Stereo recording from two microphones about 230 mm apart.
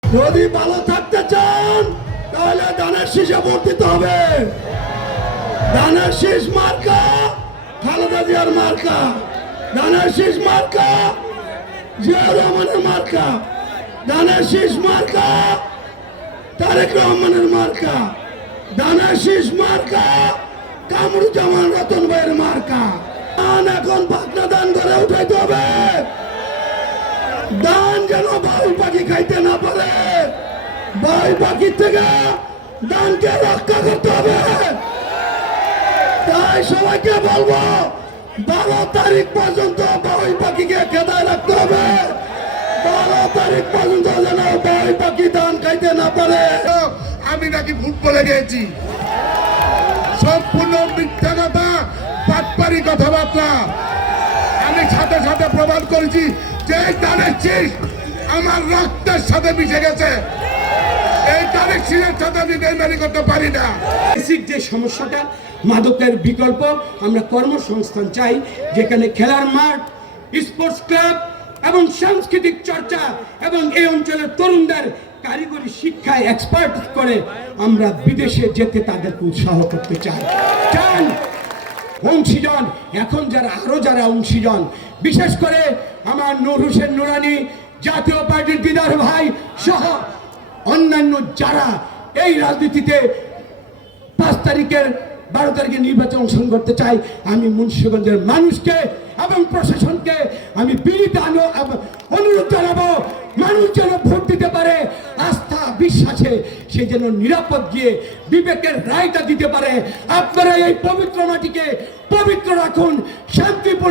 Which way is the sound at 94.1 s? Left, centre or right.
Right.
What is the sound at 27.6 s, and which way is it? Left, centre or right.
Speech, right.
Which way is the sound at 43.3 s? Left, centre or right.
Right.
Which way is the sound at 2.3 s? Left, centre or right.
Right.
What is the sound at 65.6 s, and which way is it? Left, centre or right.
A man's voice, right.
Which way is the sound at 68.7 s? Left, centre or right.
Right.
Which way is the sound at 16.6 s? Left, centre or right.
Right.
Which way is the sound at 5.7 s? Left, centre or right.
Right.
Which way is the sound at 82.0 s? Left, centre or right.
Right.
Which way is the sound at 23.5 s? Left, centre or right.
Right.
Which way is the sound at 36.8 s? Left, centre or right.
Right.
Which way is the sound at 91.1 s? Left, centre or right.
Right.